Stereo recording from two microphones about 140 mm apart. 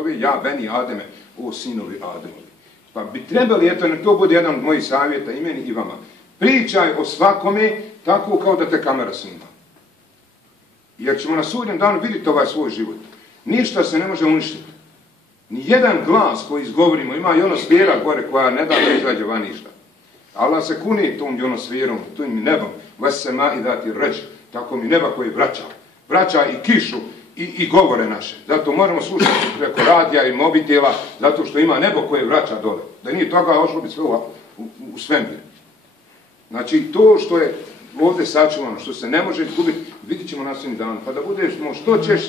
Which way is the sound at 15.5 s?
20° left (ahead or behind).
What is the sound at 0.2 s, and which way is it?
A man's voice, 20° left (ahead or behind).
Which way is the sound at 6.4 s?
20° left (ahead or behind).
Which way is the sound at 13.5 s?
20° left (ahead or behind).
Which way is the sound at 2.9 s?
20° left (ahead or behind).